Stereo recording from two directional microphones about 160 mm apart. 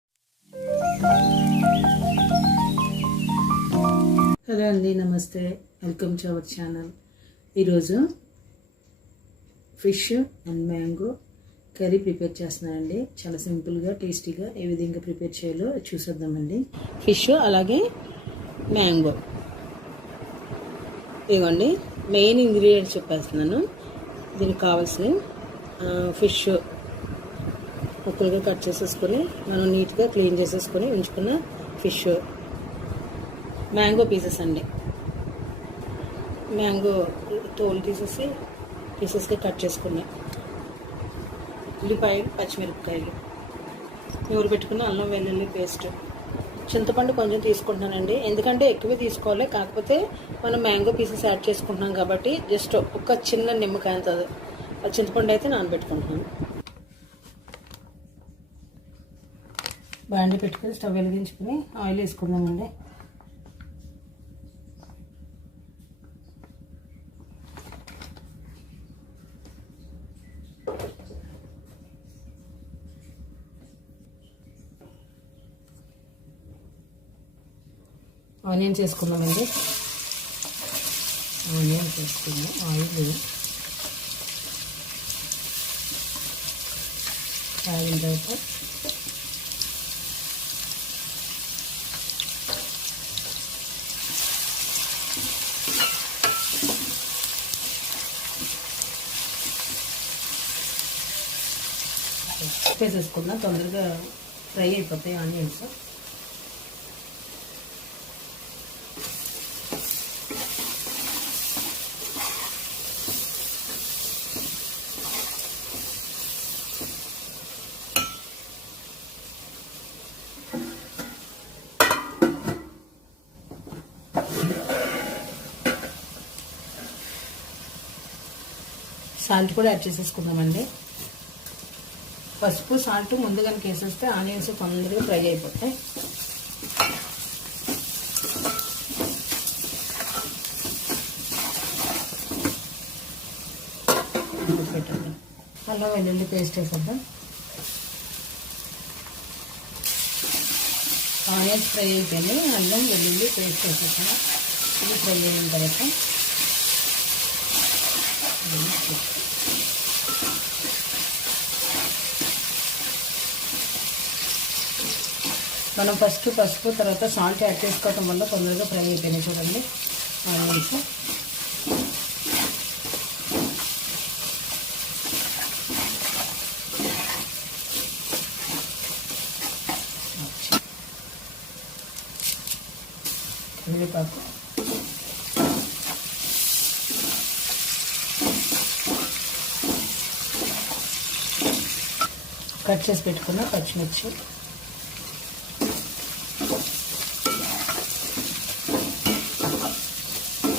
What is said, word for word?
Hello అండి, నమస్తే, welcome to our channel. ఈరోజు fish and mango curry prepare చేస్తున్నానండి. చాలా సింపుల్గా టేస్టీగా ఏ విధంగా ప్రిపేర్ చేయాలో చూసేద్దామండి. ఫిష్ అలాగే మ్యాంగో ఇవ్వండి. మెయిన్ ఇంగ్రీడియంట్స్ చెప్పేస్తున్నాను. దీనికి కావాల్సిన ఫిష్ ముక్కలుగా కట్ చేసేసుకొని మనం నీట్గా క్లీన్ చేసేసుకొని ఉంచుకున్న ఫిష్, మ్యాంగో పీసెస్ అండి. మ్యాంగో తోలు తీసేసి పీసెస్గా కట్ చేసుకున్నాం. ఉల్లిపాయలు, పచ్చిమిరపకాయలు, నూరు పెట్టుకున్న అల్లం వెల్లుల్లి పేస్ట్, చింతపండు కొంచెం తీసుకుంటున్నానండి. ఎందుకంటే ఎక్కువ తీసుకోవాలి, కాకపోతే మనం మ్యాంగో పీసెస్ యాడ్ చేసుకుంటున్నాం కాబట్టి జస్ట్ ఒక చిన్న నిమ్మకాయ అంత చింతపండు అయితే నానబెట్టుకుంటున్నాను. బాండి పెట్టుకుని స్టవ్ వెలిగించుకుని ఆయిల్ వేసుకుందామండి. ఆనియన్స్ వేసుకున్నామండి. ఆనియన్స్ వేసుకున్నాం. ఆయిల్ కాగిన తర్వాత వేసేసుకున్నా, తొందరగా ఫ్రై అయిపోతాయి ఆనియన్స్. సాల్ట్ కూడా యాడ్ చేసేసుకుందామండి. పసుపు సాల్ట్ ముందు కనుక వేసేస్తే ఆనియన్స్ తొందరగా ఫ్రై అయిపోతాయి. పెట్టండి. అల్లం వెల్లుల్లి పేస్ట్ వేసేద్దాం. ఆనియన్స్ ఫ్రై అయిపోయింది. అల్లం వెల్లుల్లి పేస్ట్ వేసేసాం. ఇది ఫ్రై అయిన తర్వాత మనం ఫస్ట్ పసుపు తర్వాత సాల్ట్ యాడ్ చేసుకోవటం వల్ల తొందరగా ఫ్రై అయిపోయినాయి. చూడండి ఆనియన్స్. కరివేపాకు, కట్ చేసి పెట్టుకున్న పచ్చిమిర్చి,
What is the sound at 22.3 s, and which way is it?
Speech, 35° right (ahead or behind).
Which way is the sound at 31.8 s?
50° right (ahead or behind).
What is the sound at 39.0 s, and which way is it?
Speech, 40° right (ahead or behind).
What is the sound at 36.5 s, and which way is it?
Speech, 40° right (ahead or behind).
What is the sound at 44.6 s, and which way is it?
Speech, 40° right (ahead or behind).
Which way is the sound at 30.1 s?
20° right (ahead or behind).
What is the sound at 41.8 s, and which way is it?
Speech, 35° right (ahead or behind).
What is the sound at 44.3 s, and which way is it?
Speech, 40° right (ahead or behind).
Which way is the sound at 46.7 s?
35° right (ahead or behind).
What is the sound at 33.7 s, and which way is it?
Speech, 35° right (ahead or behind).